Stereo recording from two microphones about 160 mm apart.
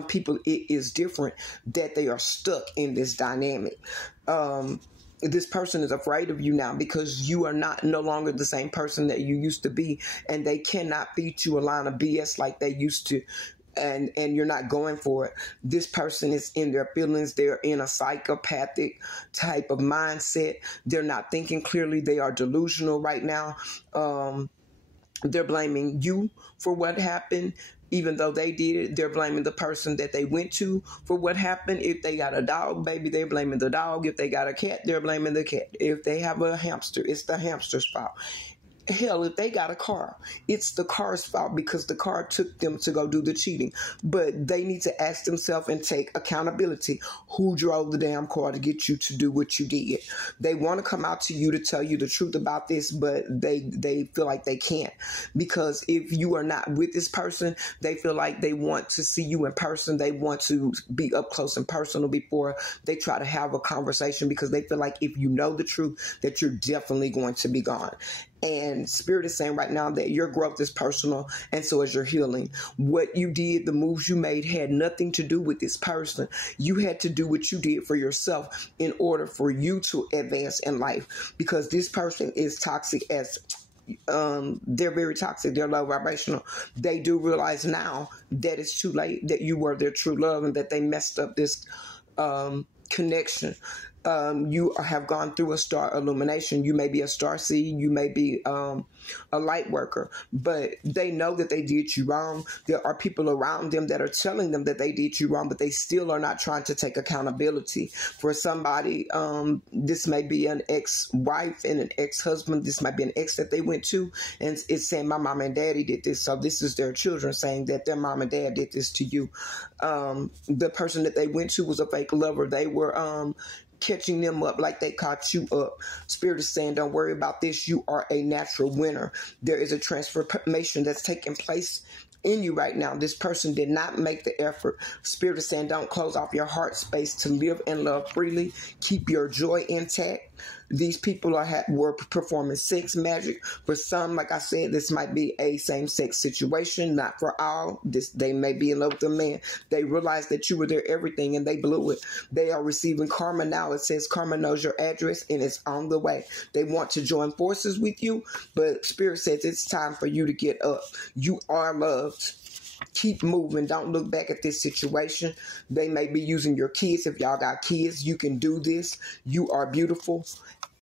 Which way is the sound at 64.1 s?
20° left (ahead or behind).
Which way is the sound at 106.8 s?
20° left (ahead or behind).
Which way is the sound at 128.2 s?
20° left (ahead or behind).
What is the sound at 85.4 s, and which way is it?
Speech, 20° left (ahead or behind).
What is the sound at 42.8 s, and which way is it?
Speech, 20° left (ahead or behind).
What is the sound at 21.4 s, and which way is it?
Speech, 15° left (ahead or behind).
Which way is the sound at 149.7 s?
20° left (ahead or behind).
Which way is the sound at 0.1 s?
20° left (ahead or behind).